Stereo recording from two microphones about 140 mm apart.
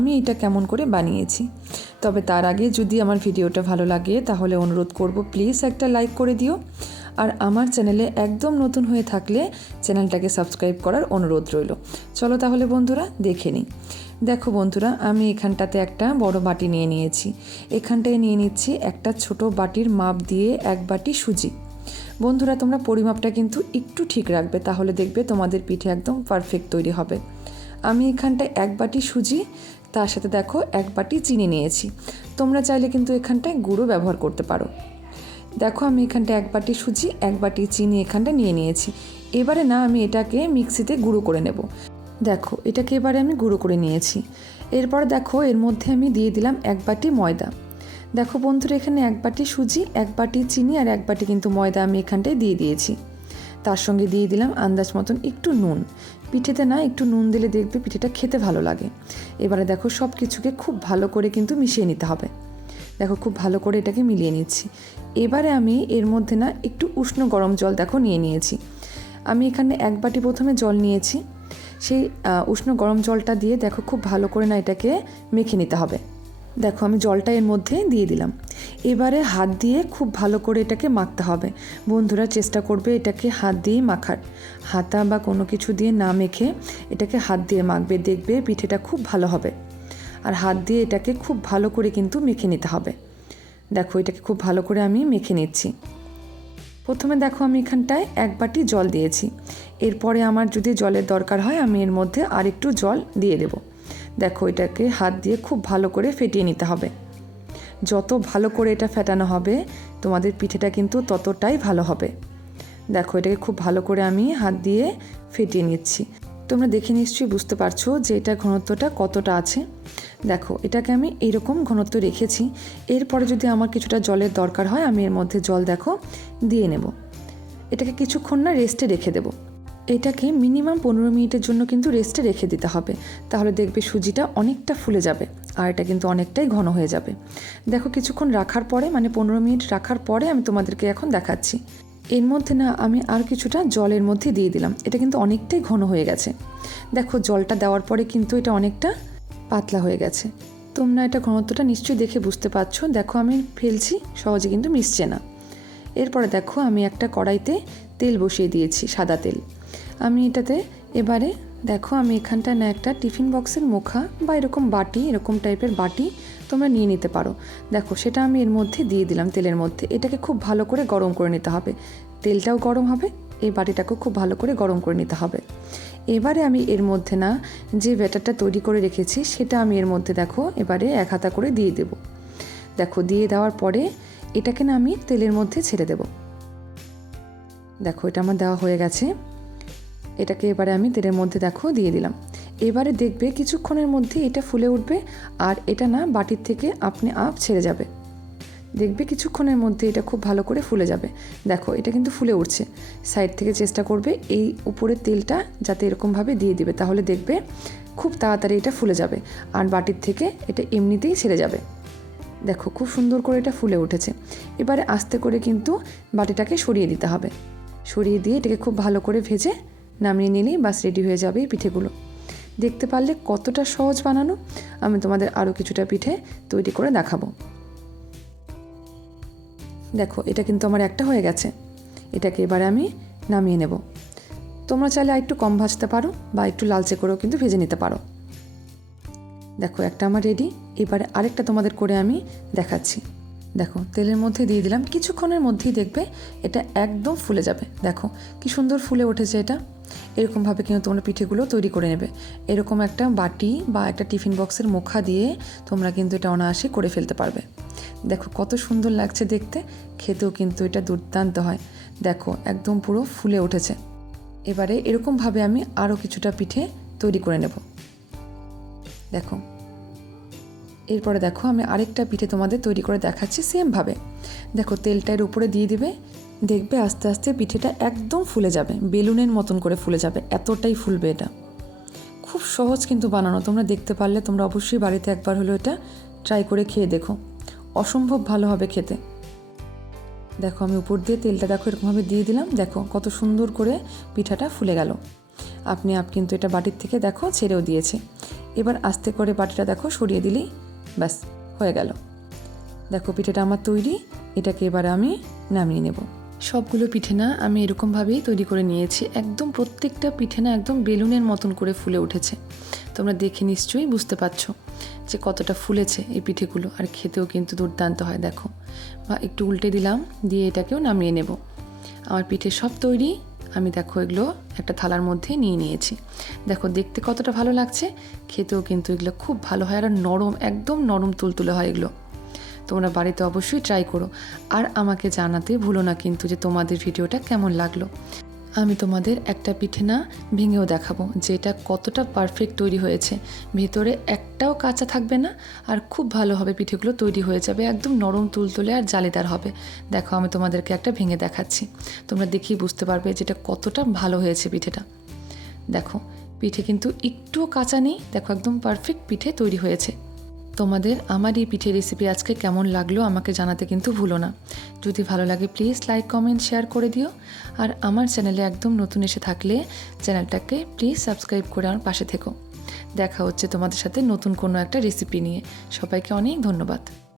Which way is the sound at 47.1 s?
25° right (ahead or behind).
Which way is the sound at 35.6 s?
25° right (ahead or behind).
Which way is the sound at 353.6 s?
30° right (ahead or behind).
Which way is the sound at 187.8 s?
20° right (ahead or behind).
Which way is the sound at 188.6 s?
25° right (ahead or behind).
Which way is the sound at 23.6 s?
25° right (ahead or behind).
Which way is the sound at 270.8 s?
30° right (ahead or behind).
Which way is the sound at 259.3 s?
25° right (ahead or behind).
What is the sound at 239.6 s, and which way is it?
Speech, 25° right (ahead or behind).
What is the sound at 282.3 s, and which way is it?
Music, 20° right (ahead or behind).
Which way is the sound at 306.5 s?
30° right (ahead or behind).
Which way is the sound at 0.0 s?
25° right (ahead or behind).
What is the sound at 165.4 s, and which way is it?
Speech, 25° right (ahead or behind).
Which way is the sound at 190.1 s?
20° right (ahead or behind).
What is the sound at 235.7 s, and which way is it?
Speech, 25° right (ahead or behind).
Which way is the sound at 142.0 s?
25° right (ahead or behind).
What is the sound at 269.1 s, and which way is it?
A woman's voice, 30° right (ahead or behind).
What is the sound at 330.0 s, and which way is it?
A woman's voice, 25° right (ahead or behind).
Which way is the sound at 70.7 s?
25° right (ahead or behind).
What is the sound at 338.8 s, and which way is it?
A woman's voice, 35° right (ahead or behind).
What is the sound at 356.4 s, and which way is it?
A woman's voice, 30° right (ahead or behind).